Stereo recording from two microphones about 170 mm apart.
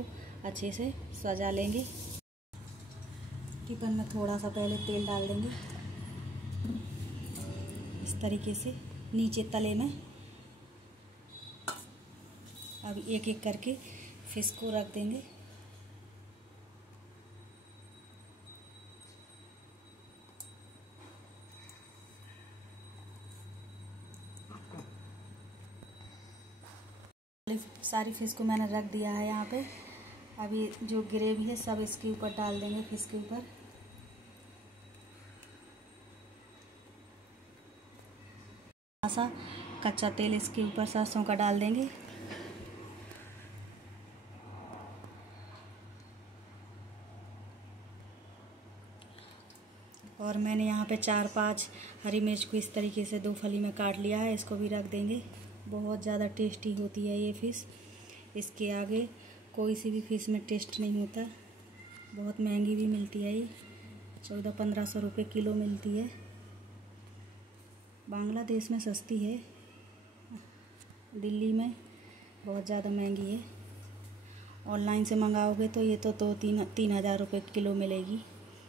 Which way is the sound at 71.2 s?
40° right (ahead or behind).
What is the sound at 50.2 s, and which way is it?
Speech, 50° right (ahead or behind).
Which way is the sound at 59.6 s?
50° right (ahead or behind).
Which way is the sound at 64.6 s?
55° right (ahead or behind).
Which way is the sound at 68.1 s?
50° right (ahead or behind).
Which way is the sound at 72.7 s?
50° right (ahead or behind).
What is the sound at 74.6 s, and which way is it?
Speech, 50° right (ahead or behind).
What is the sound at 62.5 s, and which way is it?
Speech, 55° right (ahead or behind).